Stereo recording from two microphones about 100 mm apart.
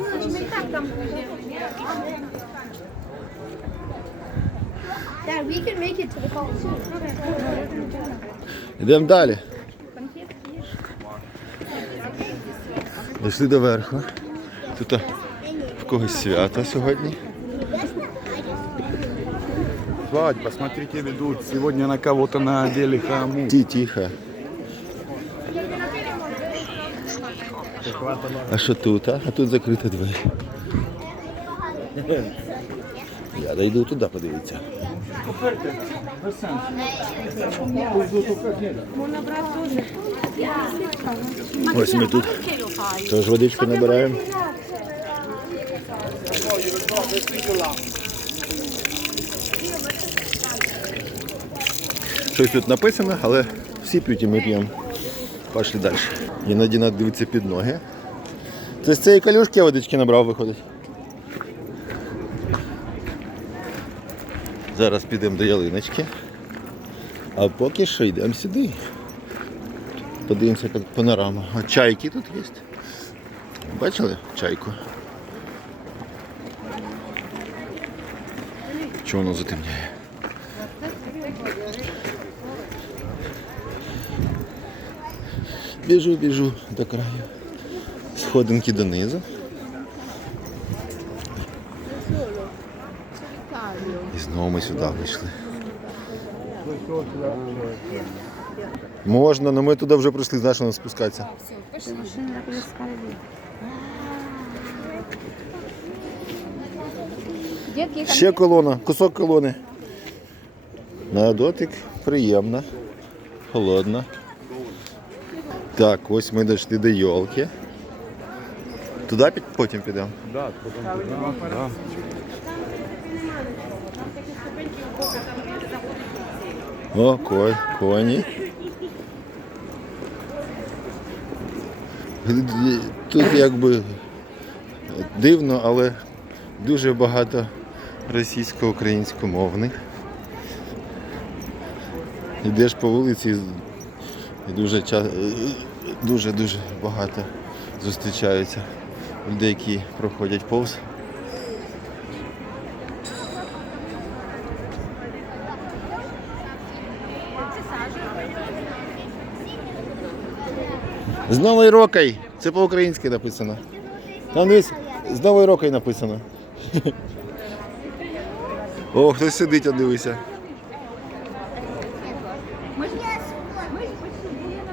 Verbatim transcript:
Dad, we can make it to the Coliseum. Йдемо далі. Дійшли до верху. Тут в когось свято сьогодні. Свадьба, смотрите, ведут. Сегодня на кого-то надели хомут. Ти, тихо. А що тут, а? А тут закриті двері. Я дойду туди, подивіться. Ось ми тут теж водичку набираємо. Щось тут написано, але всі п'ють і ми п'ємо. Пішли далі. Іноді треба дивитися під ноги. Це з цієї калюшки я водички набрав, виходить. Зараз підемо до ялиночки, а поки що йдемо сюди. Подивимося, як панорама. А чайки тут є. Бачили чайку? Чого воно затемняє? Біжу, біжу до краю. Сходинки донизу. І знову ми сюди вийшли. Можна, але ми туди вже прийшли, знаєш, нам спускатися. Ще колона, кусок колони. На дотик приємна, холодна. Так, ось ми дійшли до йолки. Туди потім підемо? Так, потім підемо. О, конь, коні. Тут якби дивно, але дуже багато російсько-українськомовних. Йдеш по вулиці і дуже дуже дуже багато зустрічаються людей, які проходять повз. З Новою рокою! Це по-українськи написано. Там десь з Новою рокою написано. О, хтось сидить, а дивися.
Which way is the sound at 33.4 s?
70° left (ahead or behind).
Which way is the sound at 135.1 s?
55° left (ahead or behind).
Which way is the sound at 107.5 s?
45° left (ahead or behind).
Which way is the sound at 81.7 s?
60° left (ahead or behind).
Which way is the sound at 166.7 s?
90° left.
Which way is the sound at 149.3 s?
50° left (ahead or behind).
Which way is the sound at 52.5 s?
10° left (ahead or behind).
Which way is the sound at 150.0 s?
35° left (ahead or behind).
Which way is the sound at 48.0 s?
90° left.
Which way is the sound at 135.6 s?
35° left (ahead or behind).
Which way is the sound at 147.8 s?
50° left (ahead or behind).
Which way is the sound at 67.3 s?
85° left.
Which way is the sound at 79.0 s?
10° left (ahead or behind).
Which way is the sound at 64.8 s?
20° left (ahead or behind).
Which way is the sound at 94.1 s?
40° left (ahead or behind).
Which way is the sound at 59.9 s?
90° left.